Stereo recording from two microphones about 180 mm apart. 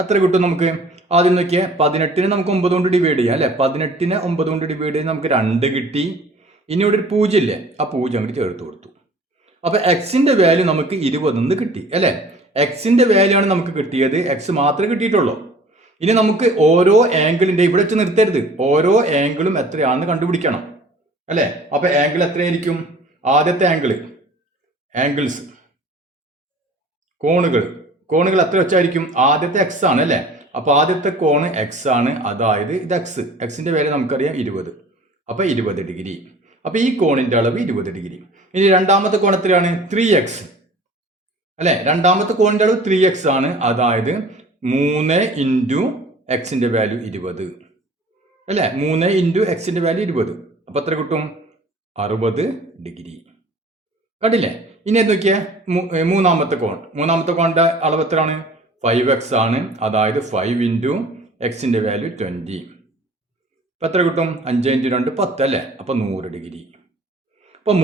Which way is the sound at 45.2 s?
40° right (ahead or behind).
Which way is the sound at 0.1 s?
40° right (ahead or behind).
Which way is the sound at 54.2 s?
35° right (ahead or behind).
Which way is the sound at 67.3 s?
35° right (ahead or behind).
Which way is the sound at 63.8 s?
35° right (ahead or behind).